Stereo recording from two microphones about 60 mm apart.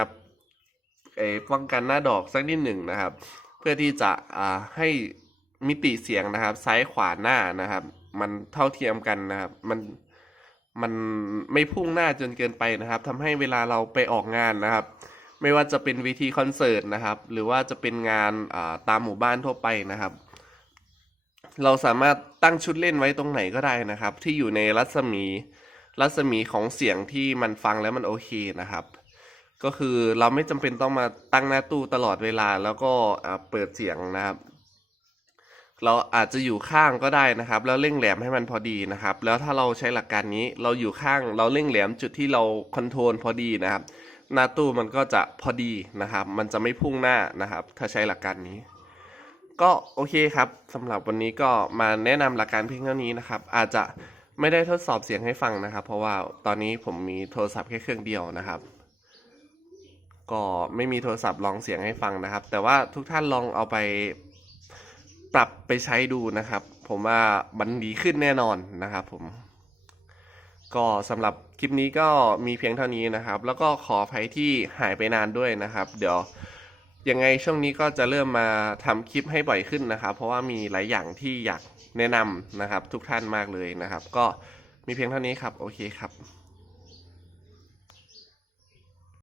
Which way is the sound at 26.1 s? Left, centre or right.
Centre.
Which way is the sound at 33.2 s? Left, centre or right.
Right.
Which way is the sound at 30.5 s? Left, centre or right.
Right.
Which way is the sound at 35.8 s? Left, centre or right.
Right.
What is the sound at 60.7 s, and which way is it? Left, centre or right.
Speech, right.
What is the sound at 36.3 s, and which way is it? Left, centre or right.
A man's voice, centre.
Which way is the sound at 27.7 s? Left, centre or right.
Centre.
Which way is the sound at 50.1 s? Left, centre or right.
Centre.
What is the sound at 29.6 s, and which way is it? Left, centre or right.
A man's voice, centre.